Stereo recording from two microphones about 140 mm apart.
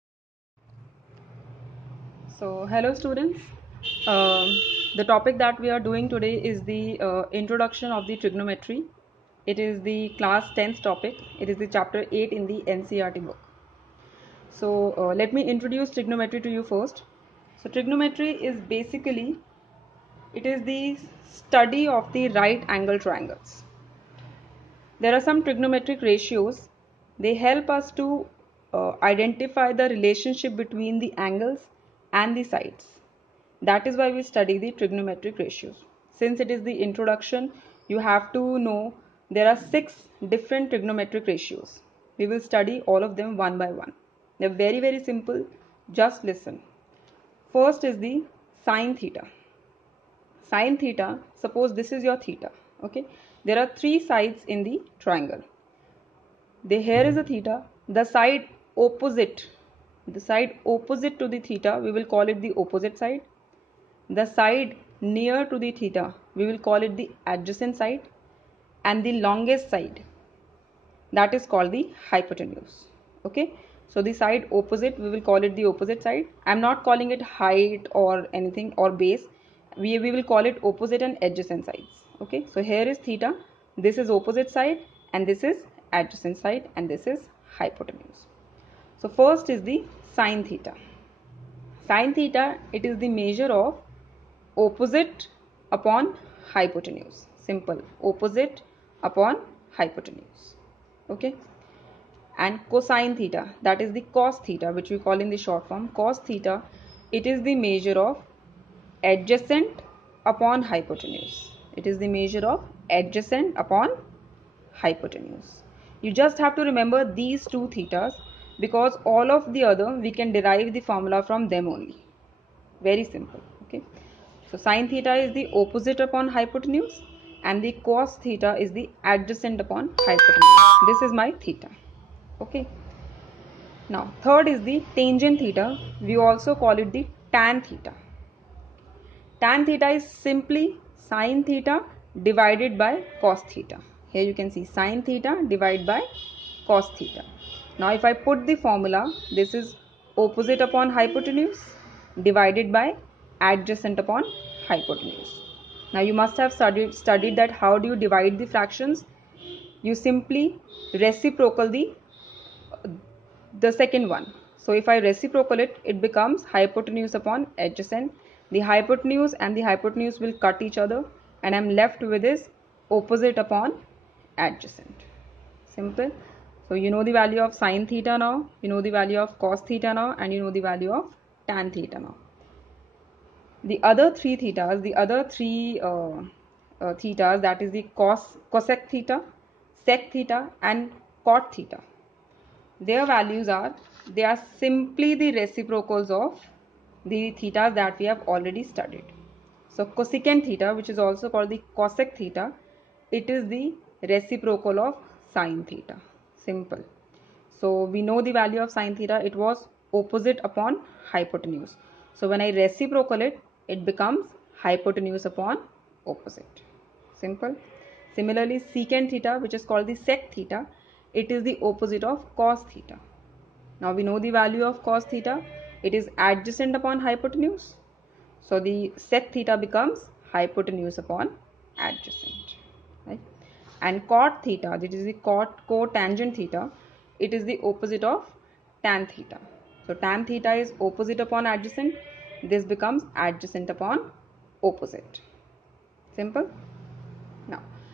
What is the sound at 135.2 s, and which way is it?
A woman's voice, 15° right (ahead or behind).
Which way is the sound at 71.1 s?
5° right (ahead or behind).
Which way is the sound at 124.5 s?
10° right (ahead or behind).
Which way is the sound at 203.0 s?
15° right (ahead or behind).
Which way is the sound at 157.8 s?
15° right (ahead or behind).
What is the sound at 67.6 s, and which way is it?
Speech, 10° right (ahead or behind).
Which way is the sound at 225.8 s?
15° right (ahead or behind).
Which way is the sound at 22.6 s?
Centre (ahead or behind).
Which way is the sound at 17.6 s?
10° right (ahead or behind).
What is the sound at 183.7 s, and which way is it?
A woman's voice, 15° right (ahead or behind).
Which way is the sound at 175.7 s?
15° right (ahead or behind).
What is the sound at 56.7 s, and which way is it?
A woman's voice, 10° right (ahead or behind).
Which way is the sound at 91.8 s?
10° right (ahead or behind).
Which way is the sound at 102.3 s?
10° right (ahead or behind).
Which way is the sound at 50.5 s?
15° right (ahead or behind).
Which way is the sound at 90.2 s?
10° right (ahead or behind).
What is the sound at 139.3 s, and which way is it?
A woman's voice, 15° right (ahead or behind).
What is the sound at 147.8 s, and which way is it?
A woman's voice, 15° right (ahead or behind).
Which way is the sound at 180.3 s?
20° right (ahead or behind).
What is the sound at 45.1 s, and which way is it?
A woman's voice, 10° right (ahead or behind).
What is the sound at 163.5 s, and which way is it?
A woman's voice, 10° right (ahead or behind).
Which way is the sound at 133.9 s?
20° right (ahead or behind).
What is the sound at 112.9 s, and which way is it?
A woman's voice, 10° right (ahead or behind).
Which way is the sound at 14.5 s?
15° right (ahead or behind).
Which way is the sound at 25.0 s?
10° right (ahead or behind).